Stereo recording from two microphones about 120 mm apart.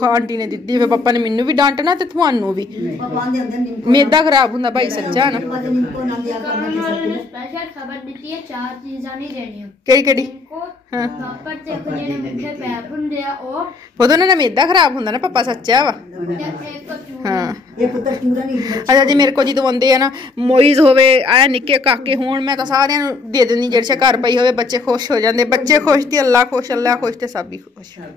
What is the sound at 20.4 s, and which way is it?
A woman's voice, 55° right (ahead or behind).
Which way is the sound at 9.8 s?
30° right (ahead or behind).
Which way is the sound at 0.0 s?
35° right (ahead or behind).